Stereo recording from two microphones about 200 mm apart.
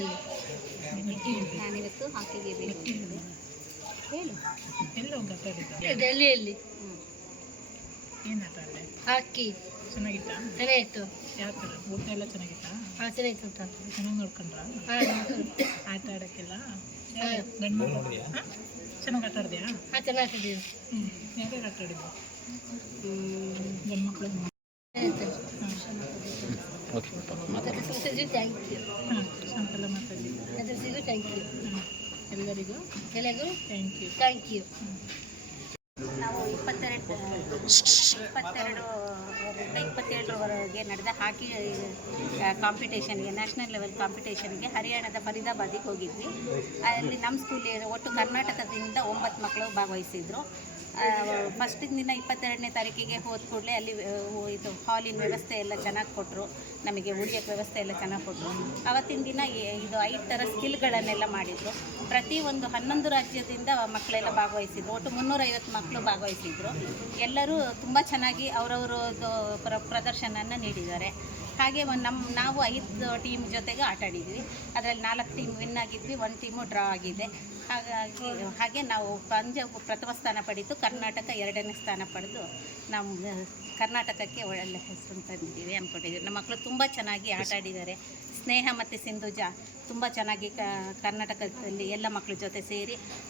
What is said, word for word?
ನಾನಿವತ್ತು ಹಾಕಿಗೆ ಬೇಕು ಹೇಳು ಡೆಲ್ಲಿಯಲ್ಲಿ ಹಾಕಿ ಚೆನ್ನಾಗಿತ್ತಾ? ಚೆನ್ನಾಗಿತ್ತು. ಯಾವ ಥರ ಊಟ ಎಲ್ಲ ಚೆನ್ನಾಗಿತ್ತಾ? ಹಾಂ ಚೆನ್ನಾಗಿತ್ತು ಅಂತ ಚೆನ್ನಾಗಿ ನೋಡ್ಕೊಂಡ್ರ? ಆಟ ಆಡೋಕ್ಕೆಲ್ಲ ಗಂಡು ಚೆನ್ನಾಗಿ ಆಟ ಆಡಿದ್ಯಾ? ಹಾಂ ಚೆನ್ನಾಗಿ ಆಟಾಡಿದ್ವಿ. ಹ್ಞೂ ಯಾರ್ಯಾರು ಆಟ ಆಡಿದ್ವಿ? ಗಂಡು ಮಕ್ಕಳು ಸಂತೆಲ್ಲ ಮಾತಾಡಿದ್ವಿ. ಥ್ಯಾಂಕ್ ಯು ಎಲ್ಲರಿಗೂ ಎಲ್ಲರಿಗೂ ಥ್ಯಾಂಕ್ ಯು ಥ್ಯಾಂಕ್ ಯು. ನಾವು ಇಪ್ಪತ್ತೆರಡು ಇಪ್ಪತ್ತೆರಡು ಇಪ್ಪತ್ತೇಳರವರೆಗೆ ನಡೆದ ಹಾಕಿ ಕಾಂಪಿಟೇಷನ್ಗೆ ನ್ಯಾಷನಲ್ ಲೆವೆಲ್ ಕಾಂಪಿಟೇಷನ್ಗೆ ಹರಿಯಾಣದ ಫರೀದಾಬಾದಿಗೆ ಹೋಗಿದ್ವಿ. ಅಲ್ಲಿ ನಮ್ಮ ಸ್ಕೂಲಿಗೆ ಒಟ್ಟು ಕರ್ನಾಟಕದಿಂದ ಒಂಬತ್ತು ಮಕ್ಕಳು ಭಾಗವಹಿಸಿದ್ರು. ಫಸ್ಟ್ ದಿನ ಇಪ್ಪತ್ತೆರಡನೇ ತಾರೀಕಿಗೆ ಹೋದ ಕೂಡಲೇ ಅಲ್ಲಿ ಇದು ಹಾಲಿನ ವ್ಯವಸ್ಥೆ ಎಲ್ಲ ಚೆನ್ನಾಗಿ ಕೊಟ್ಟರು, ನಮಗೆ ಉಳಿಯೋಕ್ಕೆ ವ್ಯವಸ್ಥೆ ಎಲ್ಲ ಚೆನ್ನಾಗಿ ಕೊಟ್ಟರು. ಆವತ್ತಿನ ದಿನ ಇದು ಐದು ಥರ ಸ್ಕಿಲ್ಗಳನ್ನೆಲ್ಲ ಮಾಡಿದರು. ಪ್ರತಿಯೊಂದು ಹನ್ನೊಂದು ರಾಜ್ಯದಿಂದ ಮಕ್ಕಳೆಲ್ಲ ಭಾಗವಹಿಸಿದ್ರು. ಒಟ್ಟು ಮುನ್ನೂರೈವತ್ತು ಮಕ್ಕಳು ಭಾಗವಹಿಸಿದ್ರು. ಎಲ್ಲರೂ ತುಂಬ ಚೆನ್ನಾಗಿ ಅವರವರದ್ದು ಪ್ರ ಪ್ರದರ್ಶನವನ್ನು ನೀಡಿದ್ದಾರೆ. ಹಾಗೆ ನಮ್ಮ ನಾವು ಐದು ಟೀಮ್ ಜೊತೆಗೆ ಆಟ ಆಡಿದ್ವಿ. ಅದರಲ್ಲಿ ನಾಲ್ಕು ಟೀಮ್ ವಿನ್ ಆಗಿದ್ವಿ, ಒಂದು ಟೀಮು ಡ್ರಾ ಆಗಿದೆ. ಹಾಗಾಗಿ ಹಾಗೆ ನಾವು ಪಂಜಾಬ್ ಪ್ರಥಮ ಸ್ಥಾನ ಪಡೆದು ಕರ್ನಾಟಕ ಎರಡನೇ ಸ್ಥಾನ ಪಡೆದು ನಮ್ಮ ಕರ್ನಾಟಕಕ್ಕೆ ಒಳ್ಳೆ ಹೆಸರು ತಂದಿದ್ದೀವಿ ಅಂದ್ಕೊಂಡಿದ್ದೀವಿ. ನಮ್ಮ ಮಕ್ಕಳು ತುಂಬ ಚೆನ್ನಾಗಿ ಆಟ ಆಡಿದ್ದಾರೆ. ಸ್ನೇಹ ಮತ್ತು ಸಿಂಧುಜಾ ತುಂಬ ಚೆನ್ನಾಗಿ ಕರ್ನಾಟಕದಲ್ಲಿ ಎಲ್ಲ ಮಕ್ಕಳ ಜೊತೆ ಸೇರಿ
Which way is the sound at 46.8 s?
10° left (ahead or behind).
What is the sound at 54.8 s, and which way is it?
A woman's voice, 10° left (ahead or behind).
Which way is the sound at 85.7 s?
10° left (ahead or behind).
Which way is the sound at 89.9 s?
10° left (ahead or behind).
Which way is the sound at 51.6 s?
10° left (ahead or behind).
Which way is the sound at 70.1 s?
5° left (ahead or behind).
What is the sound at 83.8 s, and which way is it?
Speech, 10° left (ahead or behind).